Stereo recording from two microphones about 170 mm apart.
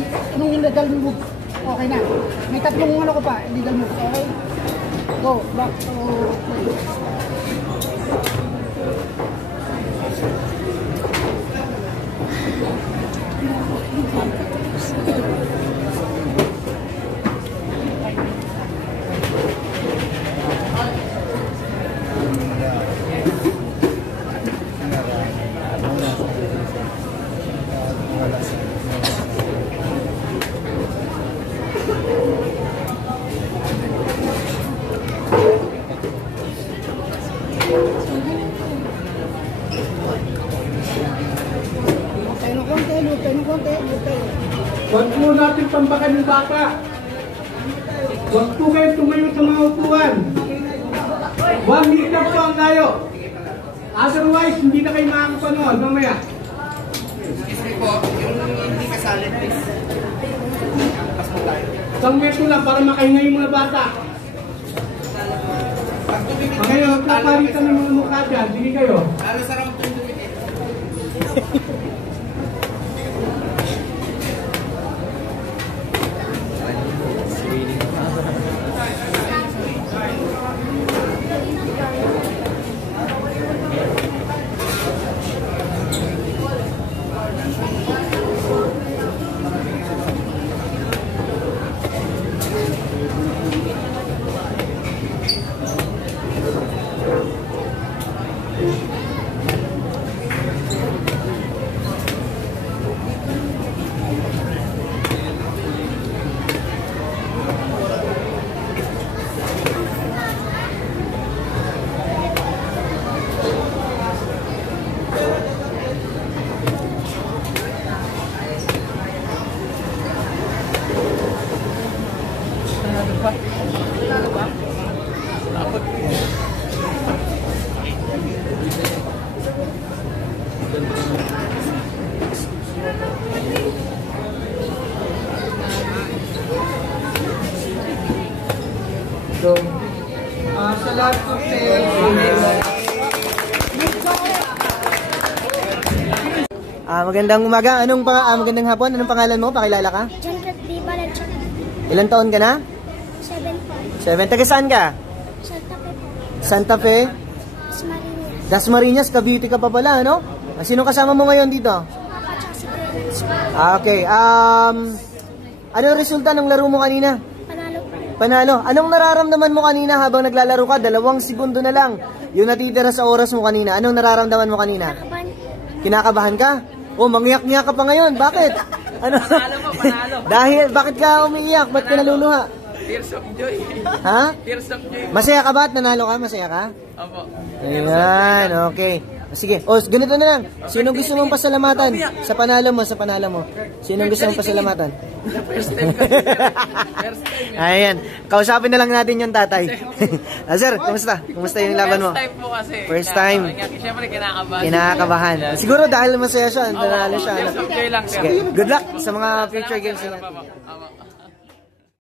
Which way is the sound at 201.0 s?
5° left (ahead or behind).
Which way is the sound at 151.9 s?
25° right (ahead or behind).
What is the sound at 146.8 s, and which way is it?
Speech, 15° right (ahead or behind).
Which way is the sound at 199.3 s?
10° left (ahead or behind).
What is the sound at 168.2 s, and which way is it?
Speech, 20° right (ahead or behind).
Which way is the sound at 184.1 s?
25° right (ahead or behind).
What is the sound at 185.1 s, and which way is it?
Speech, 20° right (ahead or behind).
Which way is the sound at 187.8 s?
25° right (ahead or behind).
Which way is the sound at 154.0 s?
20° right (ahead or behind).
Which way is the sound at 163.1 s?
20° right (ahead or behind).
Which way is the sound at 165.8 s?
25° right (ahead or behind).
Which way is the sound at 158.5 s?
20° right (ahead or behind).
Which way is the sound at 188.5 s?
20° right (ahead or behind).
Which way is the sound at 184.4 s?
10° right (ahead or behind).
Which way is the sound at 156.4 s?
20° right (ahead or behind).